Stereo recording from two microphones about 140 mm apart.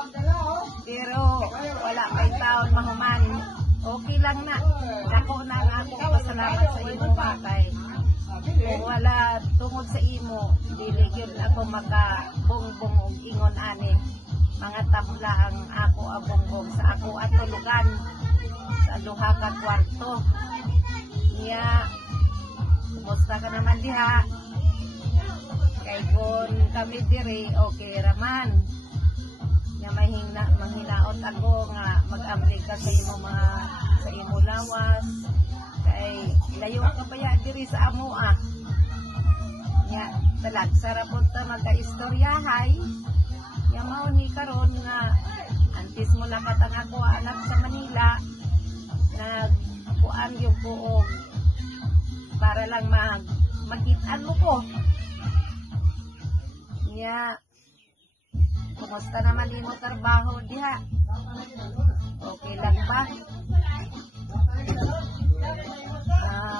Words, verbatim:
Pero wala kay taon mahuman. Okay lang na. Dako na ako pasalamat sa imo patay. Kung wala tungod sa imo, dili gyud ako makabongbong og ingon ani. Mga tabla ang ako abongbong sa ako atulugan sa duha ka kwarto. Niya, kumusta ka naman diha? Kay kung kami diri, okay raman. Niya mahina, manghinaot ako nga mag-amlig ka sa imo mga sa imo lawas. Kay layo ka pa ya diri sa amo ah. Niya, talag sarapot ta magka-istoryahay. Niya mao ni karon nga antes mo lapat ang ako anak sa Manila. Nagkuan yung ko para lang mag makitaan mo ko. Niya, kumusta naman imo trabaho diha? Okay lang ba?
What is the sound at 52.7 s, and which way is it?
Speech, 15° left (ahead or behind).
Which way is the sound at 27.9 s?
15° left (ahead or behind).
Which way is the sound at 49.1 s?
20° left (ahead or behind).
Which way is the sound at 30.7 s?
15° left (ahead or behind).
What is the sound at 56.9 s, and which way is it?
Speech, 20° left (ahead or behind).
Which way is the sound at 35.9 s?
15° left (ahead or behind).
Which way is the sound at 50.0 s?
15° left (ahead or behind).